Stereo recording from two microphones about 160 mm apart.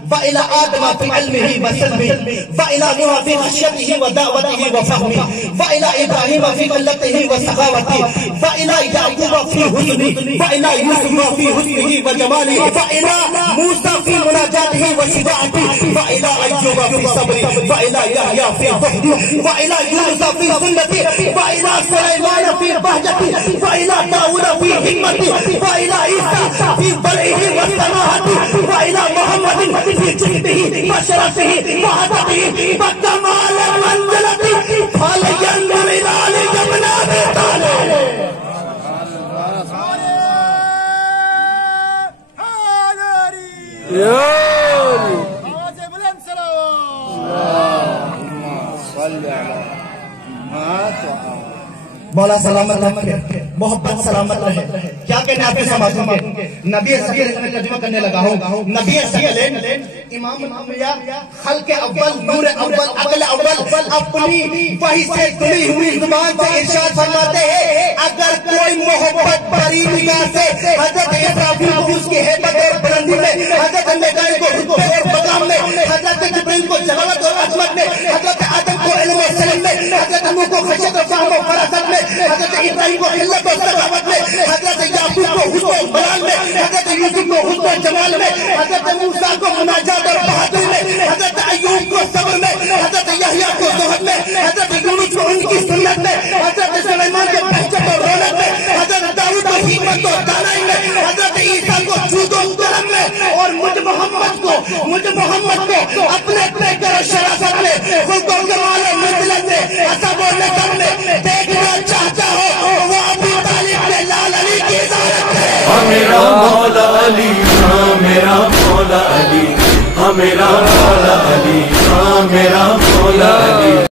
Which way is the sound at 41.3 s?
55° left (ahead or behind).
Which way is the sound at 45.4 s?
55° left (ahead or behind).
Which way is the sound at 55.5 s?
15° left (ahead or behind).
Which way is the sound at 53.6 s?
15° left (ahead or behind).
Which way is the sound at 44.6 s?
25° left (ahead or behind).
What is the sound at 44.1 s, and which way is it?
A man's voice, 15° left (ahead or behind).